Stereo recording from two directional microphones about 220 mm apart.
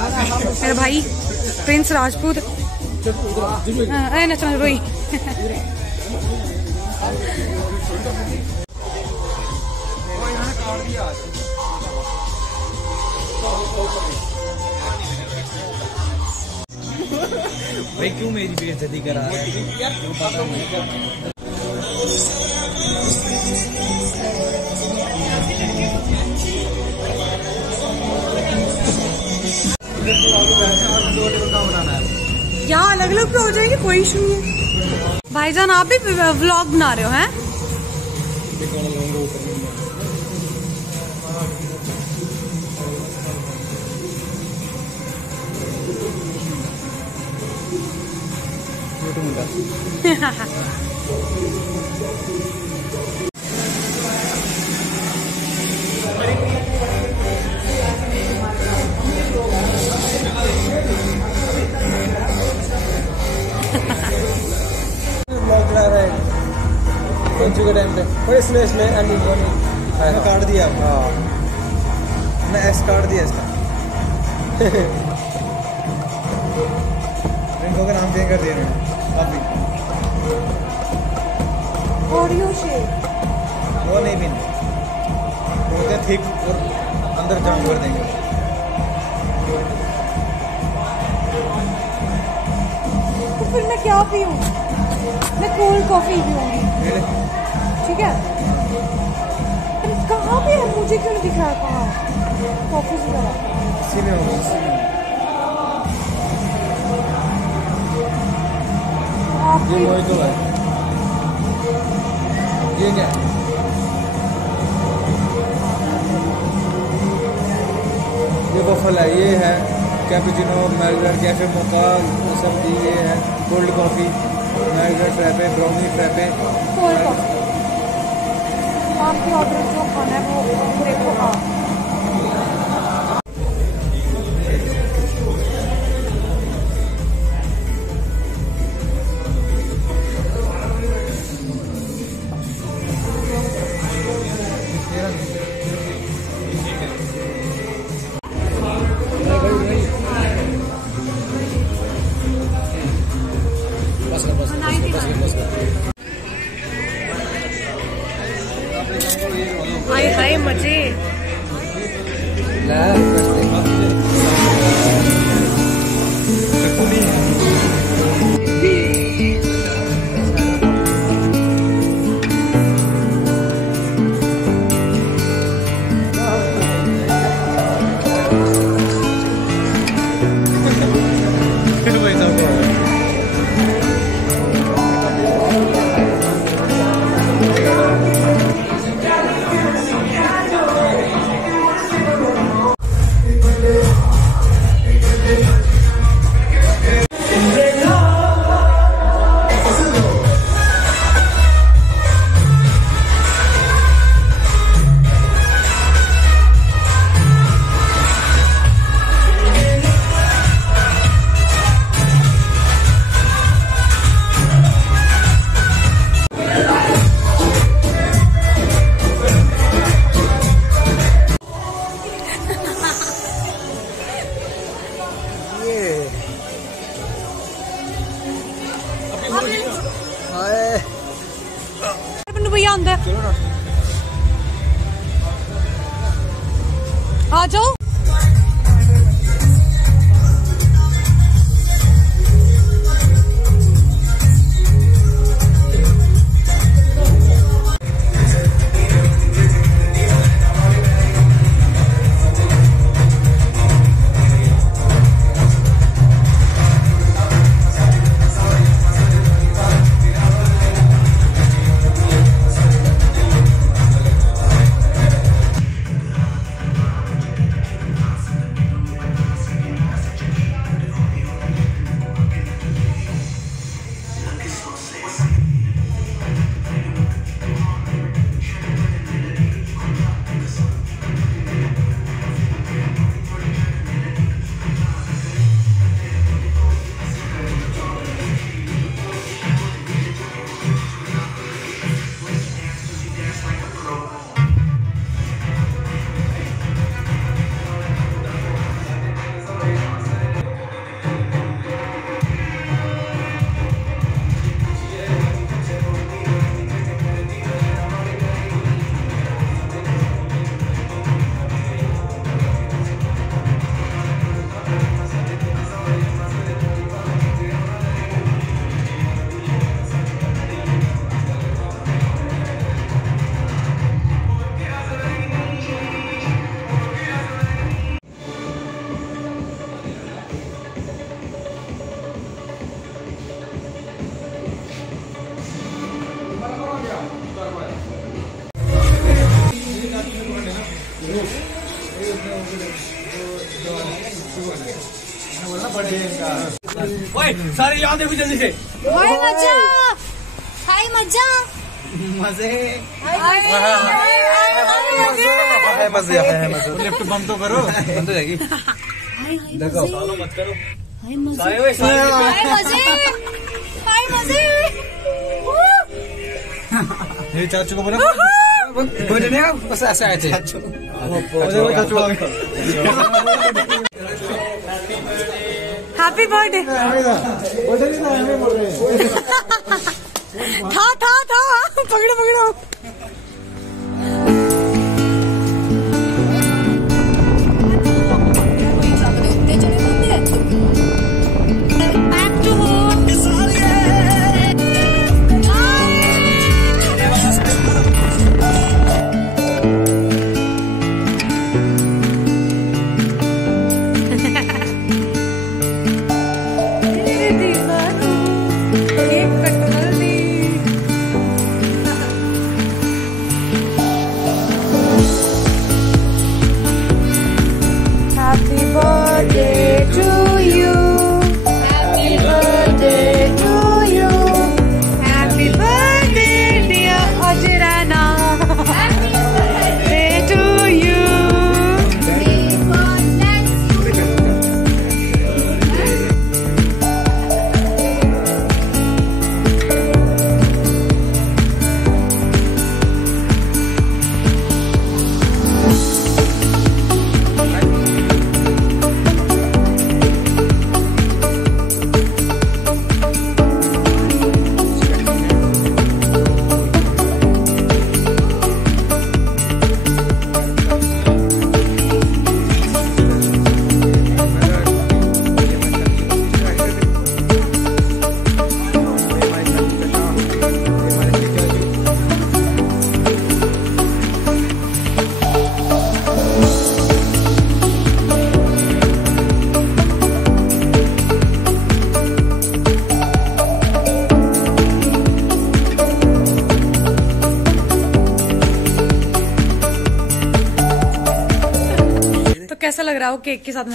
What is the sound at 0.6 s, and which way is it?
Speech, centre (ahead or behind).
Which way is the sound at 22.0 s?
30° right (ahead or behind).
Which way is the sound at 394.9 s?
30° right (ahead or behind).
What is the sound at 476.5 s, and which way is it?
Music, centre (ahead or behind).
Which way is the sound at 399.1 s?
Centre (ahead or behind).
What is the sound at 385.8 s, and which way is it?
Music, centre (ahead or behind).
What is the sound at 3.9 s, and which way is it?
Speech, centre (ahead or behind).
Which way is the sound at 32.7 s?
15° right (ahead or behind).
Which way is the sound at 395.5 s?
15° right (ahead or behind).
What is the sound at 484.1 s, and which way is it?
Music, centre (ahead or behind).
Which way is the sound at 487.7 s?
Centre (ahead or behind).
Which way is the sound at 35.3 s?
Centre (ahead or behind).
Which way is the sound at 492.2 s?
Centre (ahead or behind).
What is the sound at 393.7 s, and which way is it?
Music, centre (ahead or behind).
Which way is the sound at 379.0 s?
20° right (ahead or behind).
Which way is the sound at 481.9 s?
Centre (ahead or behind).